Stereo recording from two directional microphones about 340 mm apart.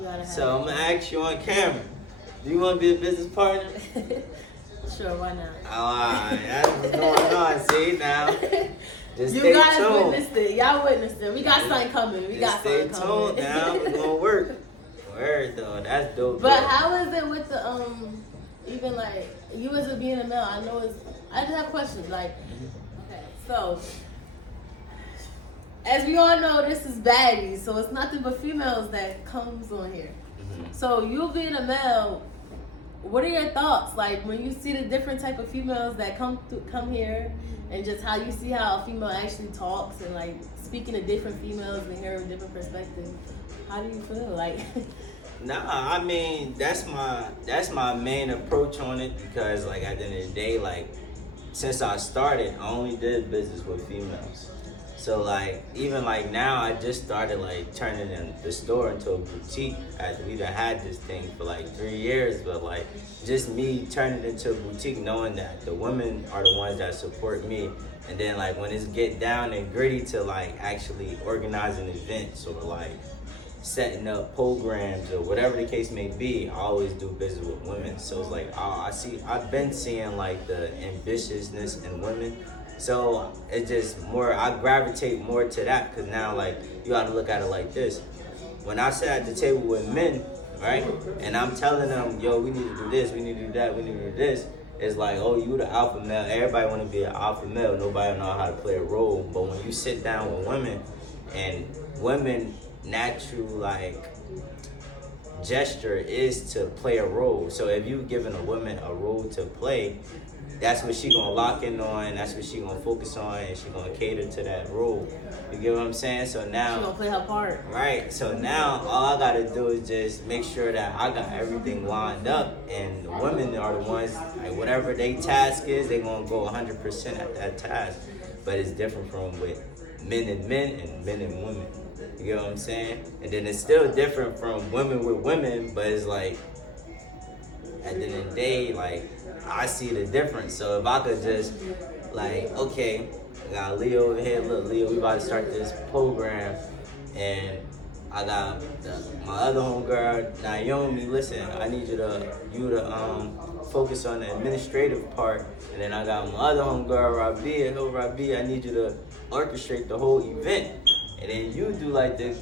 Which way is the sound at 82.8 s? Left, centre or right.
Centre.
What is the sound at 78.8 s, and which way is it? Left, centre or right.
Speech, centre.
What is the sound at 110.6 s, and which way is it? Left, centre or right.
Speech, centre.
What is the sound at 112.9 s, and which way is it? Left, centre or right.
Speech, centre.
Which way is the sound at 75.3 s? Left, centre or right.
Centre.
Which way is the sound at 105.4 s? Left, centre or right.
Centre.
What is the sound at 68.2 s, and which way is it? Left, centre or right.
A man's voice, centre.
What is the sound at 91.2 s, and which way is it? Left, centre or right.
Speech, centre.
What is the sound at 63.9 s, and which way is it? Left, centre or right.
A man's voice, centre.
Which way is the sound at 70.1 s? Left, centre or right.
Centre.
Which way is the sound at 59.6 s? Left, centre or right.
Centre.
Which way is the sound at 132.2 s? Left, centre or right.
Centre.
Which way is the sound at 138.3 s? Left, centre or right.
Centre.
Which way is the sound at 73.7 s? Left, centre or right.
Centre.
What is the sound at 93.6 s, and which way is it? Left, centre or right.
Speech, centre.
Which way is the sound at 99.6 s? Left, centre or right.
Centre.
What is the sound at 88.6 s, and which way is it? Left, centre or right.
Speech, centre.